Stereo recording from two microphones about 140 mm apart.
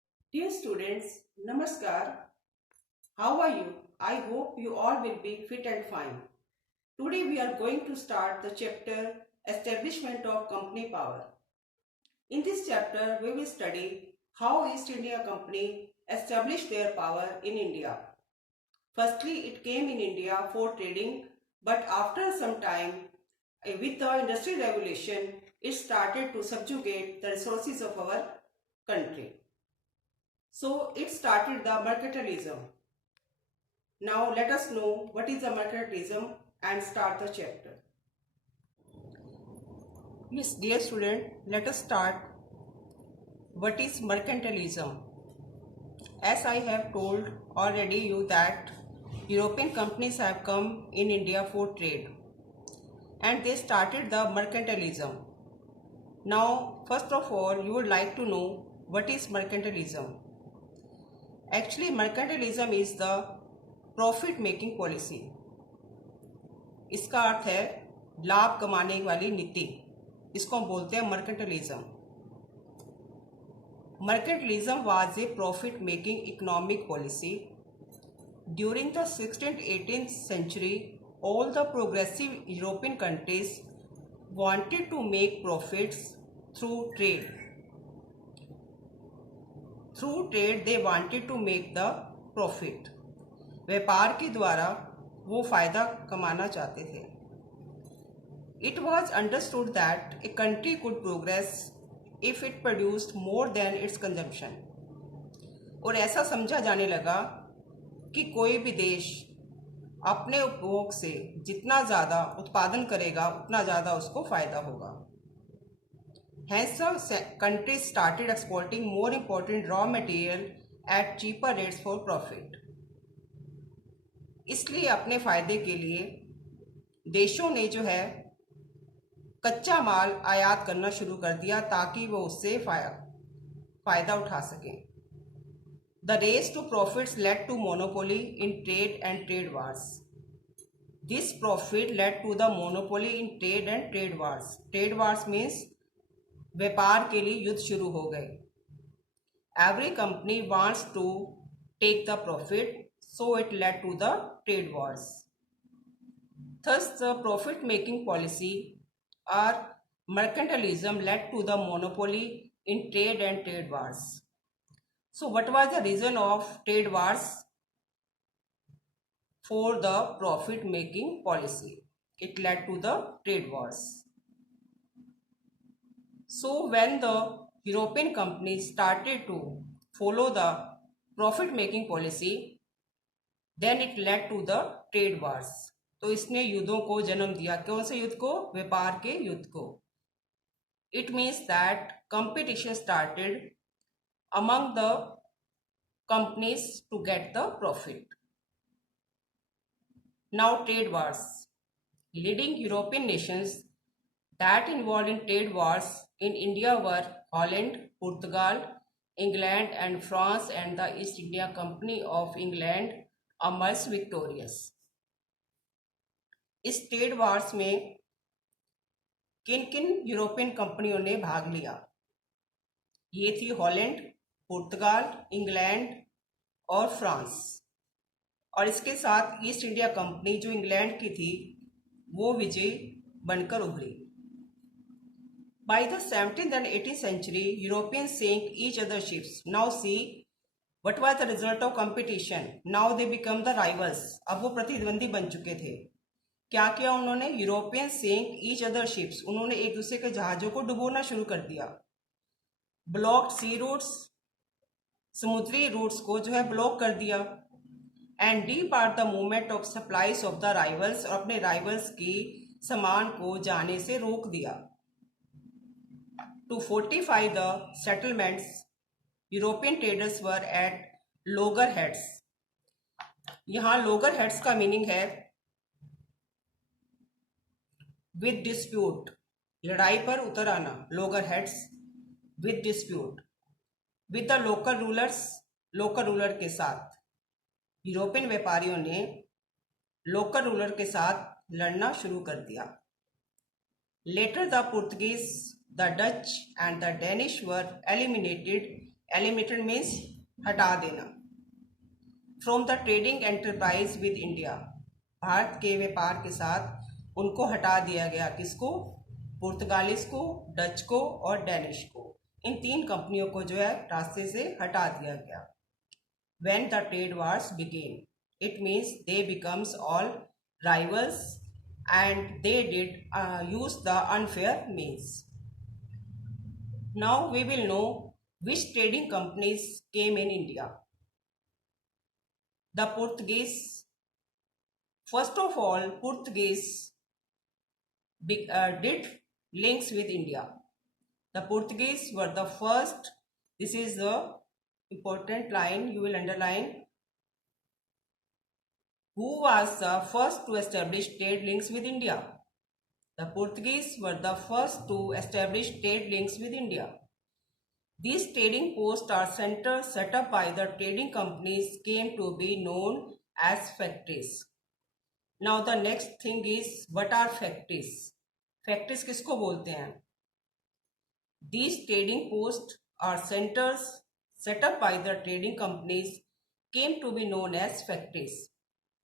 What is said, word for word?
Dear students, Namaskar. How are you? I hope you all will be fit and fine. Today we are going to start the chapter Establishment of Company Power. In this chapter we will study how East India Company established their power in India. Firstly, it came in India for trading, but after some time, with the Industrial Revolution, it started to subjugate the resources of our country. So it started the mercantilism. Now let us know what is the mercantilism and start the chapter. Yes, dear student, let us start. What is mercantilism? As I have told already you that European companies have come in India for trade and they started the mercantilism. Now first of all you would like to know what is mercantilism. Actually, mercantilism is the profit making policy. इसका अर्थ है लाभ कमाने वाली नीति. इसको हम बोलते हैं mercantilism. Mercantilism was a profit making economic policy. During the sixteenth to eighteenth century, all the progressive European countries wanted to make profits through trade. Through trade they wanted to make the profit. व्यापार के द्वारा वो फायदा कमाना चाहते थे. It was understood that a country could progress if it produced more than its consumption. और ऐसा समझा जाने लगा कि कोई भी देश अपने उपभोग से जितना ज़्यादा उत्पादन करेगा उतना ज़्यादा उसको फायदा होगा. Hence, the countries started exporting more important raw material at cheaper rates for profit. इसलिए अपने फायदे के लिए देशों ने जो है कच्चा माल आयात करना शुरू कर दिया ताकि वो उससे फायदा उठा सकें. The race to profits led to monopoly in trade and trade wars. This profit led to the monopoly in trade and trade wars. Trade wars means व्यापार के लिए युद्ध शुरू हो गए. Every company wants to take the profit, so it led to the trade wars. Thus, the profit-making policy or mercantilism led to the monopoly in trade and trade wars. So, what was the reason of trade wars? For the profit-making policy, it led to the trade wars. So when the European companies started to follow the profit-making policy, then it led to the trade wars. तो इसने युद्धों को जन्म दिया. कौन से युद्ध को? व्यापार के युद्ध को. it means that competition started among the companies to get the profit. Now, trade wars. Leading European nations that involved in trade wars in India were Holland, Portugal, England and France, and the East India Company of England emerged victorious. इस trade wars में किन किन European कंपनियों ने भाग लिया? ये थी हॉलैंड, पुर्तगाल, इंग्लैंड और फ्रांस। और इसके साथ ईस्ट इंडिया कंपनी जो इंग्लैंड की थी वो विजयी बनकर उभरी। By the seventeenth and eighteenth century, Europeans sank each other's ships. Now see what was the result of competition. Now they become the rivals. अब वो प्रतिद्वंदी बन चुके थे। क्या किया उन्होंने? European sank each other's ships. उन्होंने एक दूसरे के जहाजों को डुबोना शुरू कर दिया। ब्लॉक्ड सी रूट्स, समुद्री रूट्स को जो है ब्लॉक कर दिया। And debarred the movement of supplies of the rivals, और अपने राइवल्स की सामान को जाने से रोक दिया। To fortify the settlements, European traders were at loggerheads. यहाँ loggerheads का मीनिंग है with dispute, लड़ाई पर उतर आना। loggerheads with dispute, with the local rulers, local ruler के साथ। यूरोपियन व्यापारियों ने लोकल रूलर के साथ लड़ना शुरू कर दिया। Later the Portuguese, the Dutch and the Danish were eliminated. Eliminated means हटा देना। From the trading enterprise with India, Bharat के व्यापार के साथ उनको हटा दिया गया। किसको? पुर्तगालीस को, डच को और डेनिश को। इन तीन कंपनियों को जो है रास्ते से हटा दिया गया। When the trade wars began, it means they becomes all rivals and they did uh, use the unfair means. Now we will know which trading companies came in India. The Portuguese. First of all, Portuguese uh, did links with India. The Portuguese were the first. This is the important line you will underline. Who was the first to establish trade links with India? The Portuguese were the first to establish trade links with India. These trading posts or centers set up by the trading companies came to be known as factories. Now the next thing is, what are factories? Factories किसको बोलते हैं? These trading posts or centers set up by the trading companies came to be known as factories.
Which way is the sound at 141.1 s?
30° left (ahead or behind).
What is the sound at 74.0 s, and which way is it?
Speech, 30° left (ahead or behind).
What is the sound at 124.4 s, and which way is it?
Speech, 35° left (ahead or behind).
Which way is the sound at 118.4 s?
30° left (ahead or behind).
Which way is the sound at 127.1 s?
35° left (ahead or behind).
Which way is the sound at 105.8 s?
35° left (ahead or behind).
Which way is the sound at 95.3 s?
35° left (ahead or behind).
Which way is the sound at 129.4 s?
35° left (ahead or behind).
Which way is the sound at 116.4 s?
35° left (ahead or behind).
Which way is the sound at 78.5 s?
30° left (ahead or behind).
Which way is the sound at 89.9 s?
30° left (ahead or behind).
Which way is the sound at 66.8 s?
30° left (ahead or behind).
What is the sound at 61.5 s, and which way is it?
A woman's voice, 30° left (ahead or behind).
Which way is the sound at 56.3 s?
30° left (ahead or behind).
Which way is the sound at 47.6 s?
30° left (ahead or behind).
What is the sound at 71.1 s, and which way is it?
Speech, 30° left (ahead or behind).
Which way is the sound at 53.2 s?
35° left (ahead or behind).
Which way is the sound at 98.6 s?
35° left (ahead or behind).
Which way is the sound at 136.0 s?
35° left (ahead or behind).